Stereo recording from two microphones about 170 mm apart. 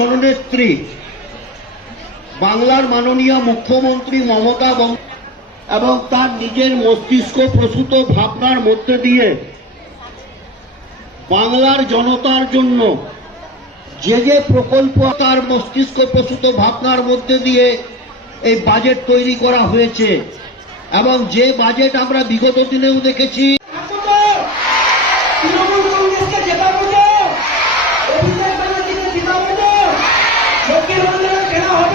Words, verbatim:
নেত্রী বাংলার মাননীয় মুখ্যমন্ত্রী মমতা বন্দ্যোপাধ্যায় এবং তার নিজের মস্তিষ্ক প্রসূত ভাবনার মধ্যে দিয়ে বাংলার জনতার জন্য যে যে প্রকল্প তার মস্তিষ্ক প্রসূত ভাবনার মধ্যে দিয়ে এই বাজেট তৈরি করা হয়েছে এবং যে বাজেট আমরা বিগত দিনেও দেখেছি।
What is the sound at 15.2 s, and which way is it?
Speech, 90° left.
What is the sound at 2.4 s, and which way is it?
Speech, 90° left.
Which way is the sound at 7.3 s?
45° right (ahead or behind).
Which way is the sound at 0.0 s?
90° left.